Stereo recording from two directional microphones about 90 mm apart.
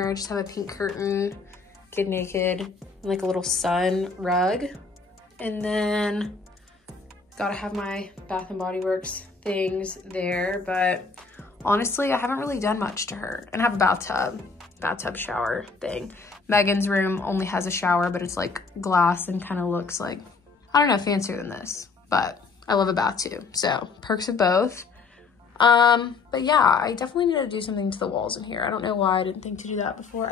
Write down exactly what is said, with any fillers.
I just have a pink curtain, Kid Naked, and like a little sun rug. And then gotta have my Bath and Body Works things there, but honestly, I haven't really done much to her. And I have a bathtub, bathtub shower thing. Megan's room only has a shower, but it's like glass and kind of looks like, I don't know, fancier than this, but I love a bath too. So perks of both. Um, but yeah, I definitely need to do something to the walls in here. I don't know why I didn't think to do that before.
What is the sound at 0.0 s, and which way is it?
Speech, 45° left (ahead or behind).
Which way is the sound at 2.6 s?
5° left (ahead or behind).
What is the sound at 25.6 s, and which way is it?
A woman's voice, 60° left (ahead or behind).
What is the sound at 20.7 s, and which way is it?
Speech, 50° left (ahead or behind).